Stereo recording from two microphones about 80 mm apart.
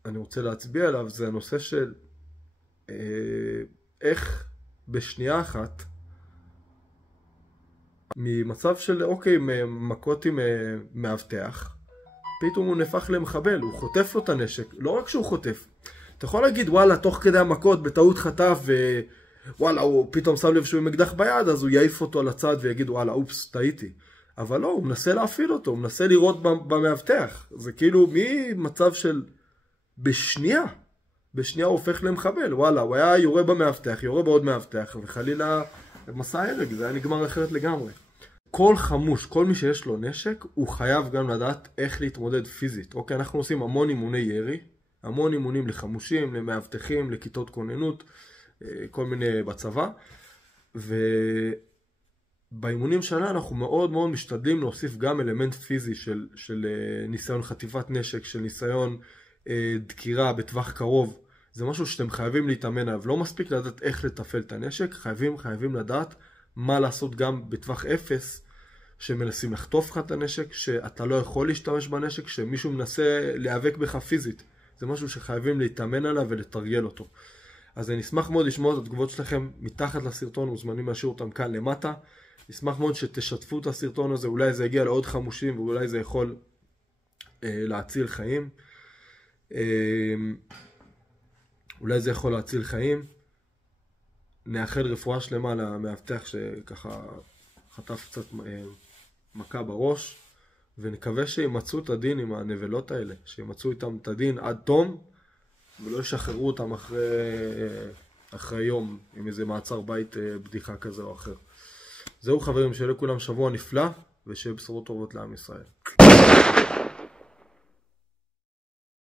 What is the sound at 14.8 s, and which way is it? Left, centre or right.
Speech, left.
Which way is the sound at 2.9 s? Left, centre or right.
Centre.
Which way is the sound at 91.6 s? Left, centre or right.
Centre.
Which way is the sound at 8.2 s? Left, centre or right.
Left.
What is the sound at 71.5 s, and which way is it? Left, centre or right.
Speech, centre.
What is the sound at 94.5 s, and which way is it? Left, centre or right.
Speech, centre.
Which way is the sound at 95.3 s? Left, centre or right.
Centre.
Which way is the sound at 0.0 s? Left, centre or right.
Centre.